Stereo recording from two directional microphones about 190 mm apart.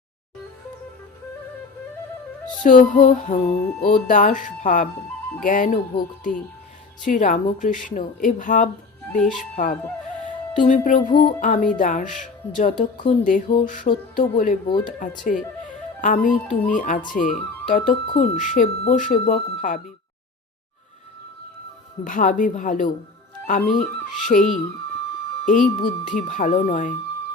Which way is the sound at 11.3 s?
40° left (ahead or behind).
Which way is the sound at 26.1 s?
45° left (ahead or behind).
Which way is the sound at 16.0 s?
45° left (ahead or behind).